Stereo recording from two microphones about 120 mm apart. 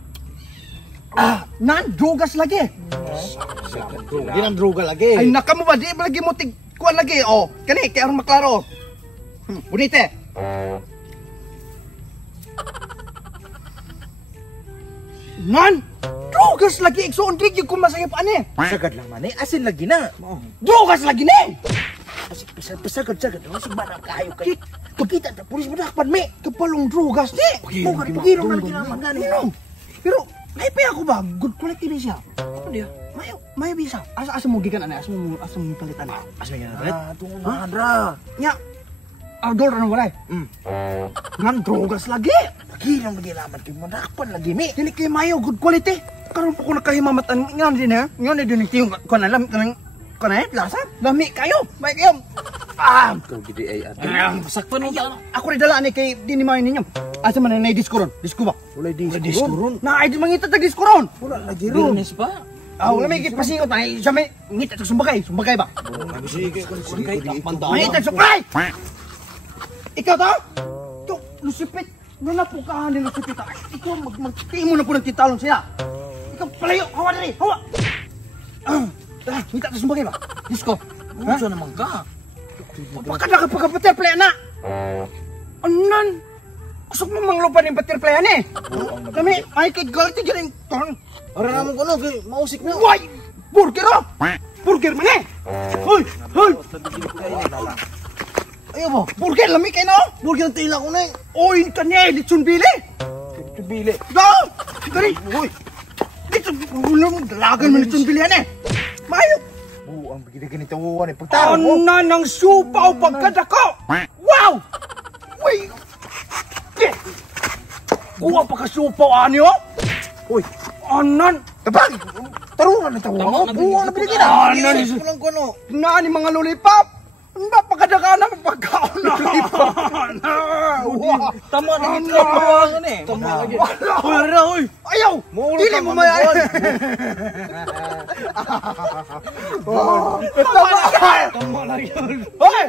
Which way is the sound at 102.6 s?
Centre (ahead or behind).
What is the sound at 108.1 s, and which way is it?
Speech, 15° right (ahead or behind).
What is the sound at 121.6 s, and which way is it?
Dog, 5° left (ahead or behind).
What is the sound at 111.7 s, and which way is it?
Speech, 25° right (ahead or behind).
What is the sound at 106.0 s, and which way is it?
Dog, centre (ahead or behind).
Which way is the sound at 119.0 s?
10° right (ahead or behind).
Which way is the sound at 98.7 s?
30° right (ahead or behind).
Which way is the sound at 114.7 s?
Centre (ahead or behind).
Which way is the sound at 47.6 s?
15° right (ahead or behind).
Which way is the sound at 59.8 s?
5° right (ahead or behind).